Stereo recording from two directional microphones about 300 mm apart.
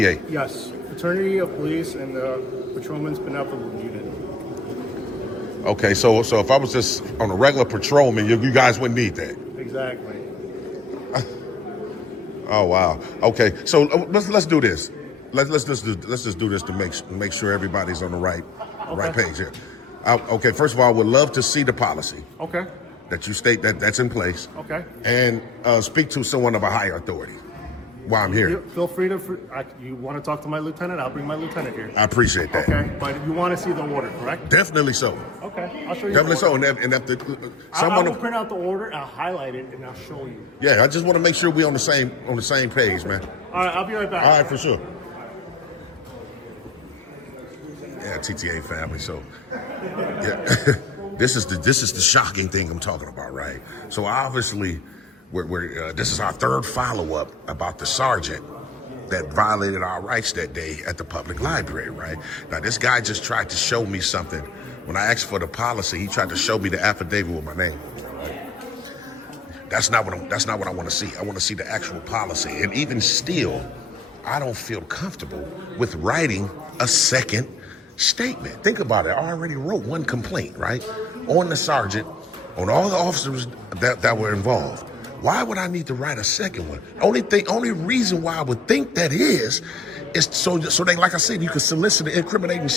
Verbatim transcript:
Yes, fraternity of police and the patrolman's benevolent unit. Okay, so so if I was just on a regular patrolman, you, you guys wouldn't need that. Exactly. Oh wow. Okay, so let's let's do this. Let's let's just do, let's just do this to make make sure everybody's on the right okay. right page here. Uh, okay, first of all, I would love to see the policy. Okay. That you state that that's in place. Okay. And uh, speak to someone of a higher authority while I'm here. Feel free to, I, you want to talk to my lieutenant? I'll bring my lieutenant here. I appreciate that. Okay, but you want to see the order, correct? Definitely so. Okay, I'll show you. Definitely so. And if, and if the, uh, someone I, I will print out the order, I'll highlight it, and I'll show you. Yeah, I just want to make sure we're on the same on the same page, man. All right, I'll be right back. All right, for sure. Yeah, T T A family. So, yeah, this is the this is the shocking thing I'm talking about, right? So obviously. We're, we're, uh, this is our third follow-up about the sergeant that violated our rights that day at the public library, right? Now, this guy just tried to show me something. When I asked for the policy, he tried to show me the affidavit with my name. That's not what I'm, that's not what I want to see. I want to see the actual policy. And even still, I don't feel comfortable with writing a second statement. Think about it. I already wrote one complaint, right? On the sergeant, on all the officers that, that were involved. Why would I need to write a second one? Only thing, only reason why I would think that is, is so, so they, like I said, you can solicit an incriminating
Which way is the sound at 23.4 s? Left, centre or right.
Centre.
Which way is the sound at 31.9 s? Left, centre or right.
Centre.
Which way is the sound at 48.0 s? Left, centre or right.
Centre.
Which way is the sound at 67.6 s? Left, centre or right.
Centre.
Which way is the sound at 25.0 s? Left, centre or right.
Left.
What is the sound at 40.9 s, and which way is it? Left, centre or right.
Speech, left.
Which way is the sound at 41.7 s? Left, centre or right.
Left.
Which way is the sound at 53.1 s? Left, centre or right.
Centre.